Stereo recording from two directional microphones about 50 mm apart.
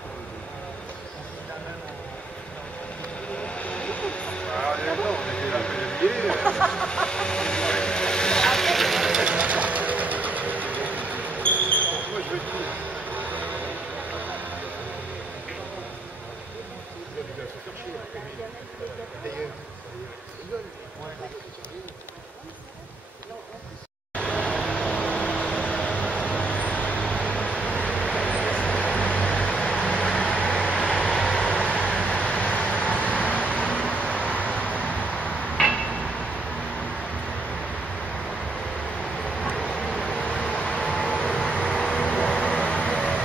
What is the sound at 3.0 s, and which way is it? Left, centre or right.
Vehicle, left.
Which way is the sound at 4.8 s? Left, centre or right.
Centre.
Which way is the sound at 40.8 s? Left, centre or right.
Left.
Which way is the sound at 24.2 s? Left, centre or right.
Left.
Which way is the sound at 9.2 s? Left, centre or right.
Right.